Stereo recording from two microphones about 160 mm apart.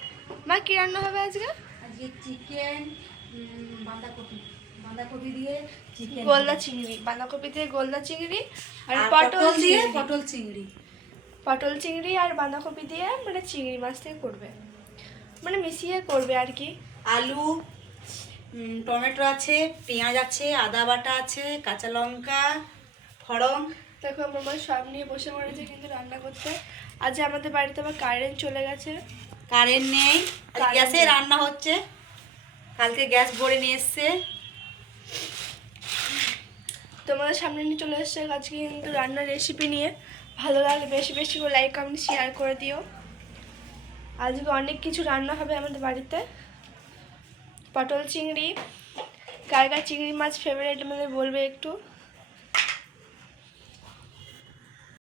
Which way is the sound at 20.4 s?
Centre (ahead or behind).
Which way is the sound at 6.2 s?
Centre (ahead or behind).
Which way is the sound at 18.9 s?
35° left (ahead or behind).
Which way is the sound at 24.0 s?
25° right (ahead or behind).